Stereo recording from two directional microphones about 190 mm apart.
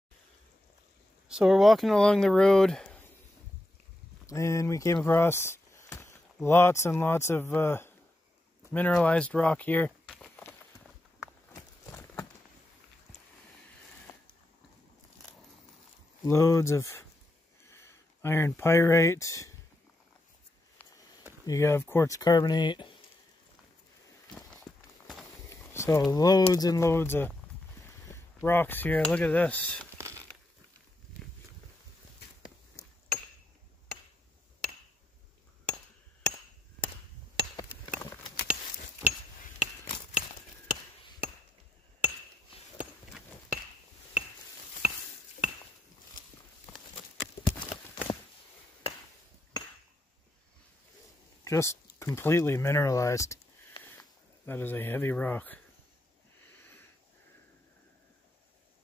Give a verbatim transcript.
So we're walking along the road, and we came across lots and lots of uh, mineralized rock here. Loads of iron pyrite. You have quartz carbonate. So loads and loads of rocks here. Look at this. Just completely mineralized. That is a heavy rock.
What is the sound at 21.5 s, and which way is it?
Speech, 15° left (ahead or behind).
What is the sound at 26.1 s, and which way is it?
Speech, 20° left (ahead or behind).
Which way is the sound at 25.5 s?
15° left (ahead or behind).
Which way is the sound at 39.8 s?
30° left (ahead or behind).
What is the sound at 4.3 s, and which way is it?
Speech, 15° left (ahead or behind).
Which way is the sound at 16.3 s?
15° left (ahead or behind).